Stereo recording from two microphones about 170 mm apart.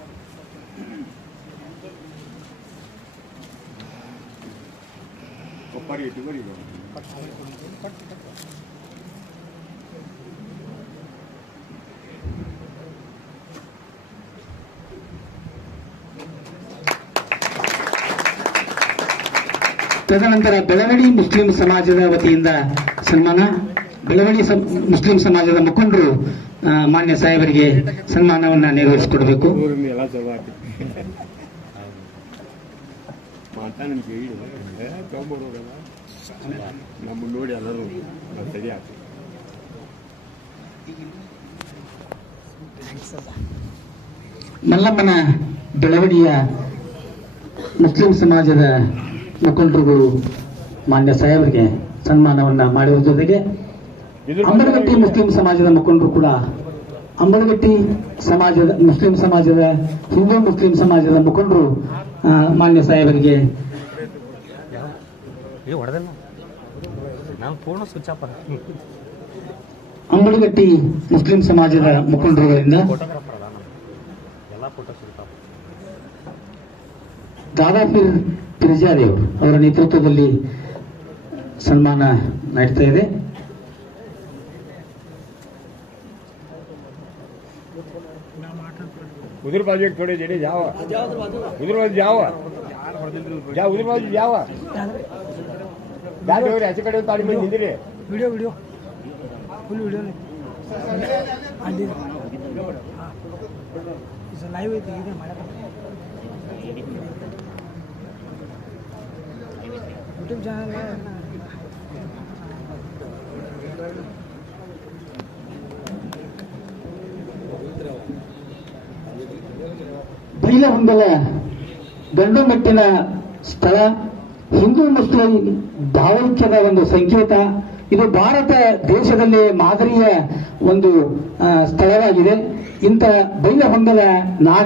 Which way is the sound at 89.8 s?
50° right (ahead or behind).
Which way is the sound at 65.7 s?
60° left (ahead or behind).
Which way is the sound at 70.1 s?
55° left (ahead or behind).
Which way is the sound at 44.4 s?
90° left.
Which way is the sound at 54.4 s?
60° left (ahead or behind).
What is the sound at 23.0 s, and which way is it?
A man's voice, 90° left.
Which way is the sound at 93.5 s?
35° right (ahead or behind).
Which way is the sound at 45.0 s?
80° left.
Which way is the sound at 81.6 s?
65° left (ahead or behind).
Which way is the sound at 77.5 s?
60° left (ahead or behind).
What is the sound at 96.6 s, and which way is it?
Speech, 25° right (ahead or behind).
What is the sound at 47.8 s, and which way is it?
A man's voice, 80° left.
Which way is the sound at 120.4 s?
50° left (ahead or behind).